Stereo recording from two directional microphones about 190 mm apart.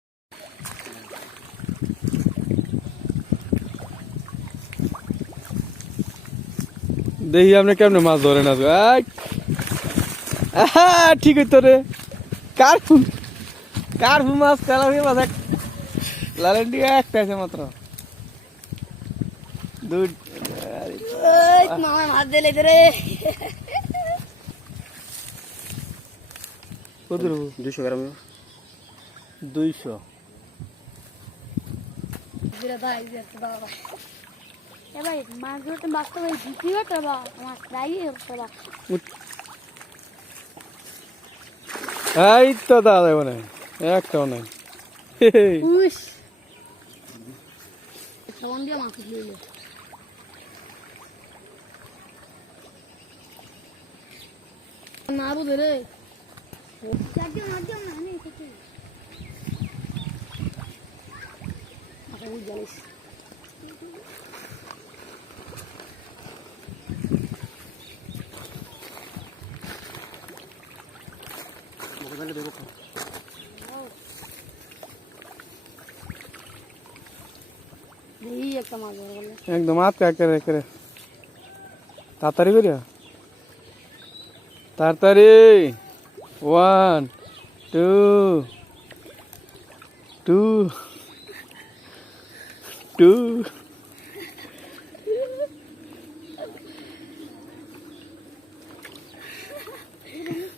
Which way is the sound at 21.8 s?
40° left (ahead or behind).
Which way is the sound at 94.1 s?
55° left (ahead or behind).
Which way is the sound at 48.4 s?
55° left (ahead or behind).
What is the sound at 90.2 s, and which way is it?
Speech, 5° left (ahead or behind).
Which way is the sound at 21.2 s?
40° left (ahead or behind).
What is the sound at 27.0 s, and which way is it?
Speech, 5° right (ahead or behind).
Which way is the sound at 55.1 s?
60° left (ahead or behind).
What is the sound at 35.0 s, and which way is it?
Speech, 20° left (ahead or behind).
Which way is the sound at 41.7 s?
Centre (ahead or behind).